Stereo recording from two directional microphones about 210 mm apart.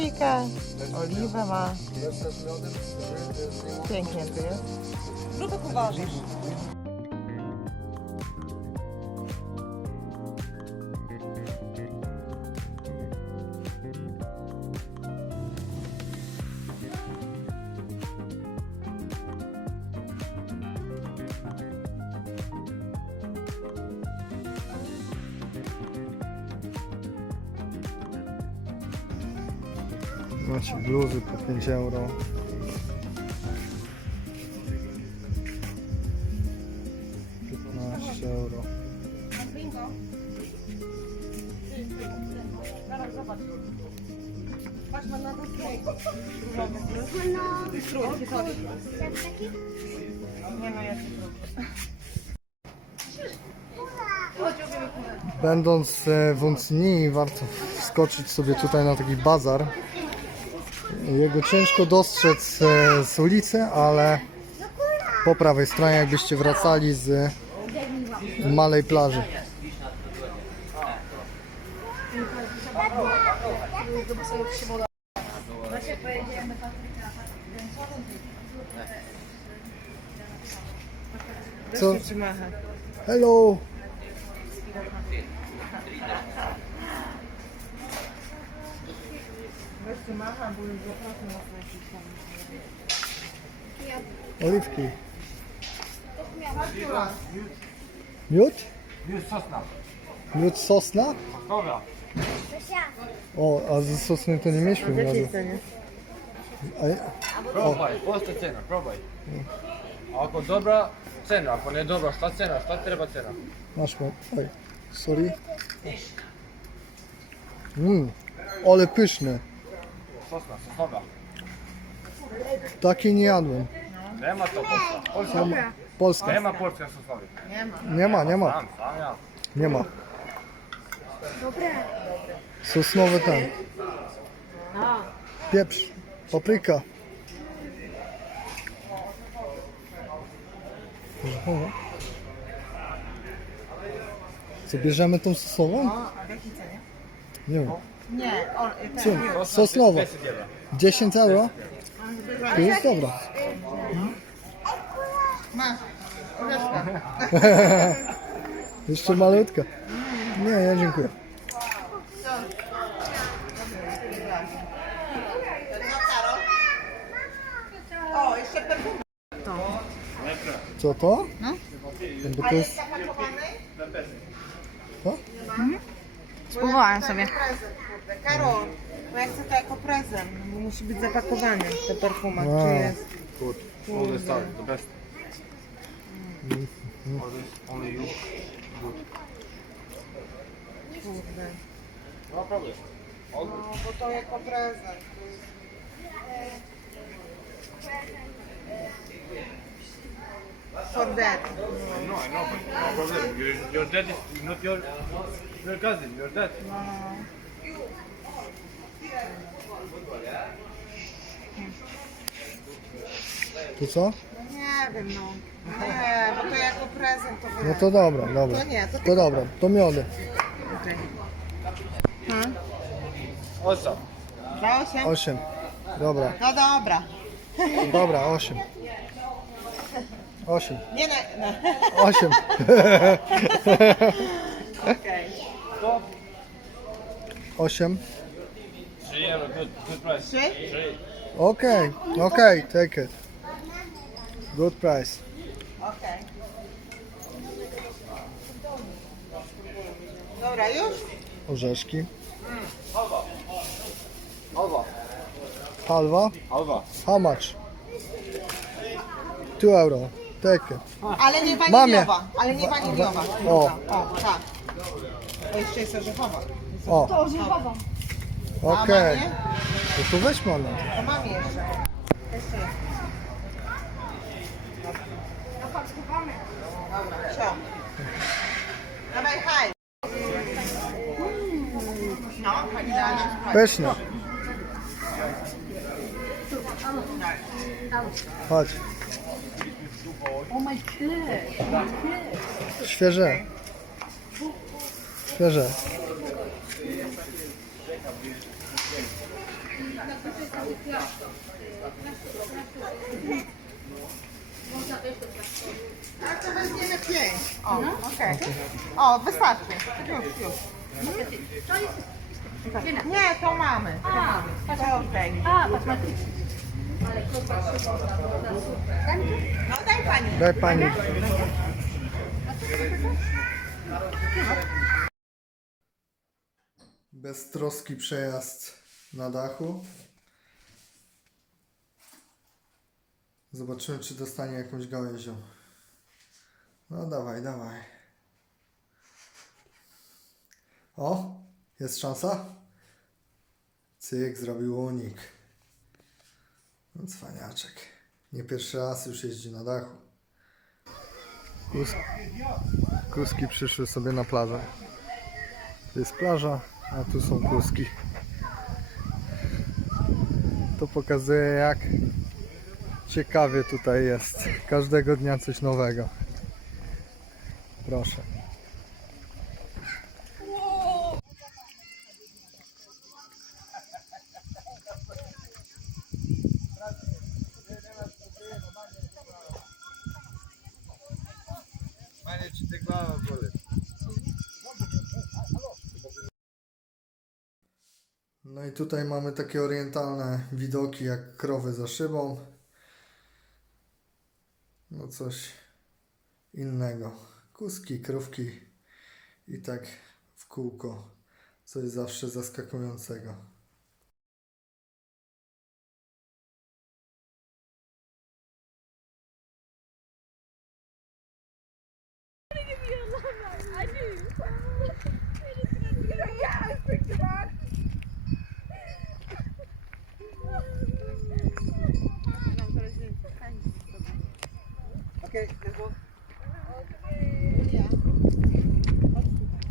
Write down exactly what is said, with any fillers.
Oliwę ma. Pięknie tu jest. Grubek uważasz. Macie bluzy po pięć euro. piętnaście euro. Zobacz. Patrz, ma na to strój. Strój, taki? Nie ma jaki Będąc w Uncini, warto wskoczyć sobie tutaj na taki bazar. Jego ciężko dostrzec z ulicy, ale po prawej stronie, jakbyście wracali z Malej Plaży. Co? Hello! Oliwki. Miód? Miód sosna. Miód sosna? Dobra. O, a ze sosny to nie mieliśmy miodu. Probaj, posta cena, probaj. Ako dobra, cena, ako nie dobra, šta cena, šta treba cena? Masz ma, oj, sorry. Mmm, ale pyszne. Sosna, sosnowa. Takie nie jadłem. Nema to Polska. Polska. Polska. Nie ma polskiej sosnowej. Nie ma. Nie ma, nie ma. Sam, sam ja. Nie ma. Dobre. Sosnowy ten. Pieprz, papryka. Co, bierzemy tą sosnową? No, a w jakiej cenie? Nie wiem. Nie, on, ten, sosnowa. dziesięć euro? To jest dobra. Masz. Jeszcze malutka. Nie, ja dziękuję. O, jeszcze perfum. Co to? No. Bo to jest... Co? Mhm. Spróbowałem sobie. Karol, bo ja chcę to jako prezent. Musi być zapakowany te perfumy. Wow. Czy jest? Good. All the stars, the best. Mm. Mm. All this, only you. Good. Kurde. No problem. No, bo to jako prezent. For that. No, I know, but no problem. Your, your dad is not your, your cousin, your dad. No. Tu co? No nie wiem, no. Nie, bo to jako prezent to wygląda. No to dobra, dobra. To nie, to, to dobra, to miody. Okay. Hmm? Osiem. Osiem? Osiem. Dobra. No dobra. Dobra, osiem. osiem. Nie na... na. osiem. Okej. Okay. osiem. trzy, good, good price. trzy? Okej, okay. okej, okay, take it. Good price. Okej. Okay. Dobra, już? Orzeszki. Mm. Halwa. Halwa. Halwa? Halwa. How much? two euro. Take it. Ale nie waniliowa. Ale nie waniliowa. O. O, tak. To jeszcze jest orzechowa. O. To orzechowa. Okej. Okay. To tu weź mamy. To mam jeszcze. Jeszcze jest. Dobra, wsio. Dawaj, haj. No, pyszne. Chodź. Świeże. Świeże. A to weźmiemy pięć. O, okej. Okay. O, wystarczy. Już, już. Nie, to mamy. To mamy. To okej. No daj pani. Daj pani. Beztroski przejazd na dachu. Zobaczymy, czy dostanie jakąś gałęzią. No dawaj, dawaj. O, jest szansa? Cyk, zrobił unik. No cwaniaczek. Nie pierwszy raz już jeździ na dachu. Kus... Kuski przyszły sobie na plażę. To jest plaża, a tu są kuski. To pokazuje, jak ciekawie tutaj jest. Każdego dnia coś nowego. Proszę. No i tutaj mamy takie orientalne widoki, jak krowy za szybą. No coś innego. Kuski, krówki i tak w kółko. Coś zawsze zaskakującego. Okay, let's go.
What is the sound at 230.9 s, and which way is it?
A man's voice, 30° left (ahead or behind).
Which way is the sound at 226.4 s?
40° left (ahead or behind).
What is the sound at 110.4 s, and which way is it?
Speech, 25° left (ahead or behind).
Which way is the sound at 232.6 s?
10° left (ahead or behind).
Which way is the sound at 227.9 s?
5° left (ahead or behind).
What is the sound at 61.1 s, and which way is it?
Speech, 30° left (ahead or behind).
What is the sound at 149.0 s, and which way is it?
Speech, 40° left (ahead or behind).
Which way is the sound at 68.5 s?
20° left (ahead or behind).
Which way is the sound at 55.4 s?
10° left (ahead or behind).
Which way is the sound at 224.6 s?
35° left (ahead or behind).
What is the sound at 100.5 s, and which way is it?
Speech, 40° left (ahead or behind).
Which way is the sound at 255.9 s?
10° left (ahead or behind).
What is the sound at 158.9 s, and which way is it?
Speech, 25° left (ahead or behind).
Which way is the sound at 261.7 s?
5° left (ahead or behind).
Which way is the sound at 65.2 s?
5° left (ahead or behind).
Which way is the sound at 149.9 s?
20° left (ahead or behind).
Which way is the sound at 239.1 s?
25° left (ahead or behind).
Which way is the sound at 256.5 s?
30° left (ahead or behind).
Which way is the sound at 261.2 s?
25° left (ahead or behind).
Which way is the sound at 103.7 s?
Centre (ahead or behind).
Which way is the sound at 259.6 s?
Centre (ahead or behind).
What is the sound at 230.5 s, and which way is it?
Speech, 10° left (ahead or behind).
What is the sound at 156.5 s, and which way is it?
Speech, 25° left (ahead or behind).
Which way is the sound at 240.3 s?
50° left (ahead or behind).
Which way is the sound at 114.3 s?
45° left (ahead or behind).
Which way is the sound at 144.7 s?
35° left (ahead or behind).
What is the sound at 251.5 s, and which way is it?
Speech, 5° left (ahead or behind).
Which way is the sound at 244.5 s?
5° left (ahead or behind).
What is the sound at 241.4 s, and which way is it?
Speech, 10° left (ahead or behind).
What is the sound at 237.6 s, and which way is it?
Speech, 5° left (ahead or behind).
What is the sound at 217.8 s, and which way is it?
Speech, 20° left (ahead or behind).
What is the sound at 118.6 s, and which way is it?
Speech, 20° left (ahead or behind).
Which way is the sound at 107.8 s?
25° left (ahead or behind).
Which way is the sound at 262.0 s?
20° left (ahead or behind).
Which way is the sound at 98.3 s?
30° left (ahead or behind).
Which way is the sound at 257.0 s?
5° left (ahead or behind).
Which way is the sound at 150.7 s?
40° left (ahead or behind).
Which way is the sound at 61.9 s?
20° left (ahead or behind).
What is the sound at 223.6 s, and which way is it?
Speech, 5° right (ahead or behind).